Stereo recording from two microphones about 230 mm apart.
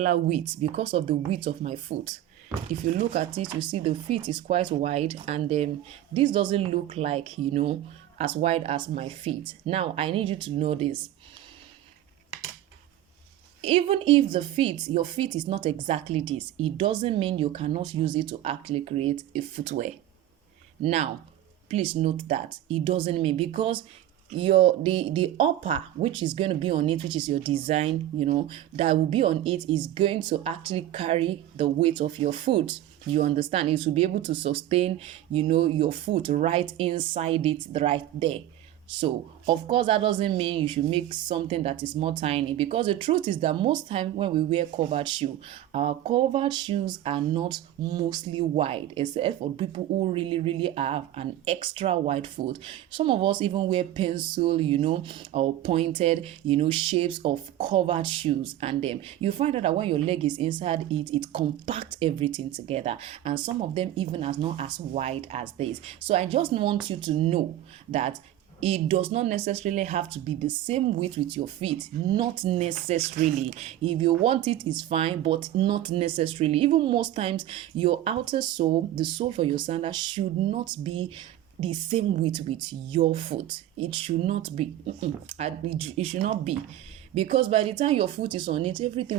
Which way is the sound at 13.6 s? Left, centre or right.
Right.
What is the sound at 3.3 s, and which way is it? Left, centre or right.
A woman's voice, right.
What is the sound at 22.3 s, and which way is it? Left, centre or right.
Speech, right.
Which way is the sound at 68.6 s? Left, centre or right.
Right.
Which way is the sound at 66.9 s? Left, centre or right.
Right.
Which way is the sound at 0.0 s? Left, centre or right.
Right.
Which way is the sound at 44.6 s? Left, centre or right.
Right.